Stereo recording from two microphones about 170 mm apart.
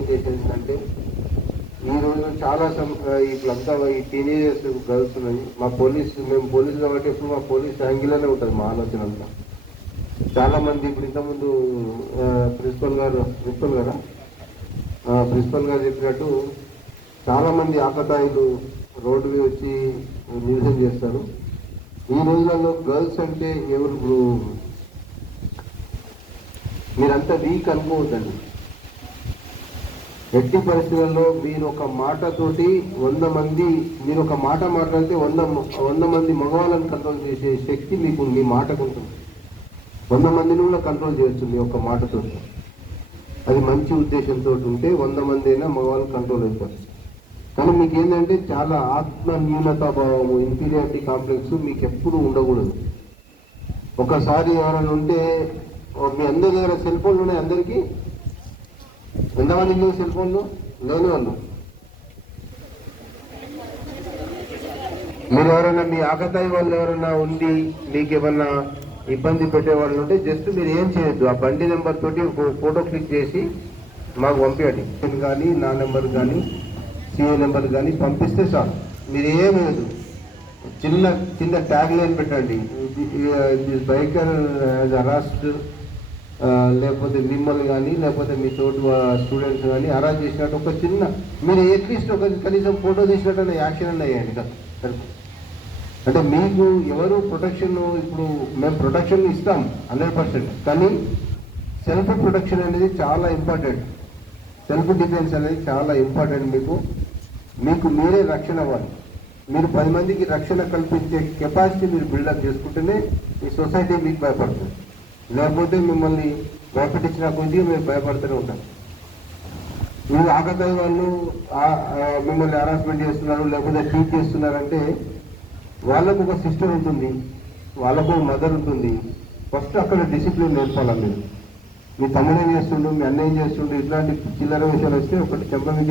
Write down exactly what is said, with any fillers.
ఏంటంటే ఈరోజు చాలా ఇప్పుడంతా ఈ టీనేజర్స్ గర్ల్స్ ఉన్నాయి. మా పోలీస్ మేము పోలీసు కాబట్టి ఎప్పుడు మా పోలీస్ యాంగిల్లోనే ఉంటుంది మా ఆలోచన అంతా. చాలామంది ఇప్పుడు ఇంతకుముందు ప్రిన్సిపల్ గారు ప్రిన్సిపల్ గారా ప్రిన్సిపల్ గారు చెప్పినట్టు చాలామంది ఆకతాయిలు రోడ్డు మీద వచ్చి నిరసన చేస్తారు. ఈ రోజులలో గర్ల్స్ అంటే ఎవరు మీరంతా వీక్ అనుకోవద్దండి. ఎట్టి పరిస్థితుల్లో మీరు ఒక మాటతోటి వంద మంది మీరు ఒక మాట మాట్లాడితే వంద వంద మంది మగవాళ్ళని కంట్రోల్ చేసే శక్తి మీకు మీ మాటకు ఉంటుంది. వంద మందిని కూడా కంట్రోల్ చేయొచ్చు మీ ఒక మాటతో. అది మంచి ఉద్దేశంతో ఉంటే వంద మంది అయినా మగవాళ్ళు కంట్రోల్ అవుతారు. కానీ మీకు ఏంటంటే చాలా ఆత్మ న్యూనతాభావము, ఇన్ఫీరియారిటీ కాంప్లెక్స్ మీకు ఎప్పుడు ఉండకూడదు. ఒకసారి ఎవరైనా ఉంటే మీ అందరి దగ్గర సెల్ ఫోన్లు ఉన్నాయి. అందరికీ ఎంతమంది లేవు సెల్ ఫోన్లు? లేని వాళ్ళు మీరు ఎవరైనా మీ ఆకతాయి వాళ్ళు ఎవరైనా ఉండి మీకు ఏమన్నా ఇబ్బంది పెట్టే వాళ్ళు ఉంటే జస్ట్ మీరు ఏం చేయొద్దు, ఆ బండి నెంబర్ తోటి ఫోటో క్లిక్ చేసి మాకు పంపించండి. కానీ నా నెంబర్ కానీ సిఏ నెంబర్ కానీ పంపిస్తే చాలు. మీరు ఏమి లేదు, చిన్న కింద ట్యాగ్ లైన్ పెట్టండి, దిస్ బైకర్ యాజ్ అరెస్ట్, లేకపోతే మిమ్మల్ని కానీ లేకపోతే మీ తోటి స్టూడెంట్స్ కానీ అరెస్ట్ చేసినట్టు ఒక చిన్న మీరు అట్లీస్ట్ ఒక కనీసం ఫోటో తీసినట్టు యాక్షన్ అన్న అయ్యాయండి కదా. అంటే మీకు ఎవరు ప్రొటెక్షన్, ఇప్పుడు మేము ప్రొటెక్షన్ ఇస్తాం హండ్రెడ్ పర్సెంట్, కానీ సెల్ఫ్ ప్రొటెక్షన్ అనేది చాలా ఇంపార్టెంట్. సెల్ఫ్ డిఫెన్స్ అనేది చాలా ఇంపార్టెంట్. మీకు మీకు మీరే రక్షణ అవ్వాలి. మీరు పది మందికి రక్షణ కల్పించే కెపాసిటీ మీరు బిల్డప్ చేసుకుంటేనే ఈ సొసైటీ మీకు భయపడుతుంది. లేకపోతే మిమ్మల్ని భయపెట్టించిన కొద్దిగా మీరు భయపడుతూనే ఉంటారు. మీరు ఆకతాయి వాళ్ళు మిమ్మల్ని హరాస్మెంట్ చేస్తున్నారు లేకపోతే ట్రీట్ చేస్తున్నారంటే వాళ్ళకు ఒక సిస్టర్ ఉంటుంది, వాళ్ళకు మదర్ ఉంటుంది. ఫస్ట్ అక్కడ డిసిప్లిన్ నేర్పాలి. మీరు మీ తమ్ముడు ఏం చేస్తుండ్రు, మీ అన్న ఏం చేస్తుండ్రు, ఇట్లాంటి చిల్లర విషయాలు వస్తే ఒకటి చెప్పడానికి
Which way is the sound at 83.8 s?
20° left (ahead or behind).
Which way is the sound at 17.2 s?
30° left (ahead or behind).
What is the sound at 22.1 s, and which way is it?
A man's voice, 25° left (ahead or behind).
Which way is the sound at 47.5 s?
30° left (ahead or behind).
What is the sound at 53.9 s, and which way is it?
A man's voice, 25° left (ahead or behind).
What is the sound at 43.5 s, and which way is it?
A man's voice, 30° left (ahead or behind).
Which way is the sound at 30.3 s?
30° left (ahead or behind).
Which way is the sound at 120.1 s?
20° left (ahead or behind).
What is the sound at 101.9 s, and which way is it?
A man's voice, 20° left (ahead or behind).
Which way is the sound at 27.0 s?
25° left (ahead or behind).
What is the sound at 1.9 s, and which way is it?
A man's voice, 20° left (ahead or behind).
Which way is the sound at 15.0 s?
30° left (ahead or behind).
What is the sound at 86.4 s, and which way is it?
A man's voice, 25° left (ahead or behind).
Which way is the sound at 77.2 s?
20° left (ahead or behind).